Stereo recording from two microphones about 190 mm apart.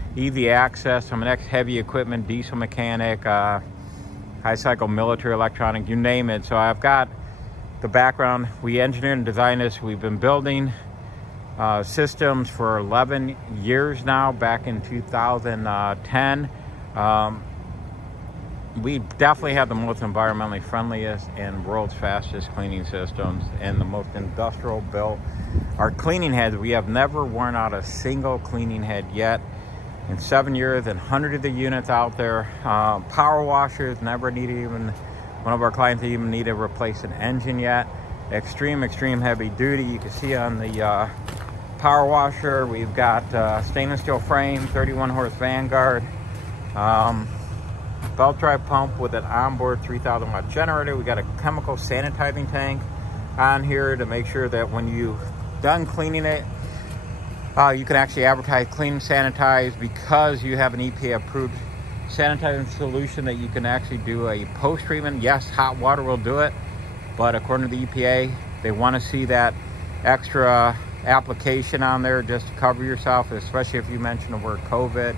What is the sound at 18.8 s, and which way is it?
Speech, 10° right (ahead or behind).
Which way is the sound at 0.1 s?
10° right (ahead or behind).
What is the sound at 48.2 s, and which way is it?
Speech, 10° right (ahead or behind).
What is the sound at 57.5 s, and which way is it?
Speech, 20° right (ahead or behind).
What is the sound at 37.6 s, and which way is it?
Speech, 10° right (ahead or behind).